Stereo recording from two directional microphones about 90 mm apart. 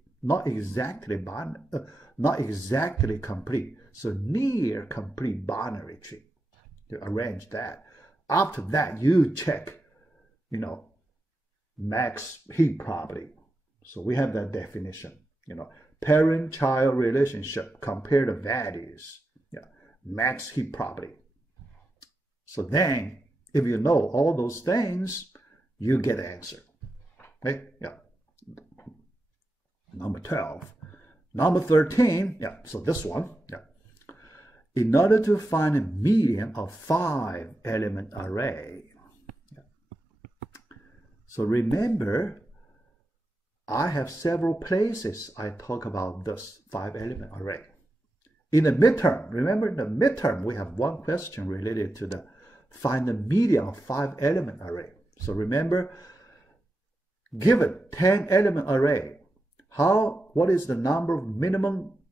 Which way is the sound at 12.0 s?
30° left (ahead or behind).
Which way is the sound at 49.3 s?
40° left (ahead or behind).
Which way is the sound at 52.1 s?
20° left (ahead or behind).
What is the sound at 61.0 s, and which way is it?
Speech, 10° left (ahead or behind).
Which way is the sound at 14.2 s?
30° left (ahead or behind).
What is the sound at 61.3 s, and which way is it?
Speech, 35° left (ahead or behind).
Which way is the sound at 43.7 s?
35° left (ahead or behind).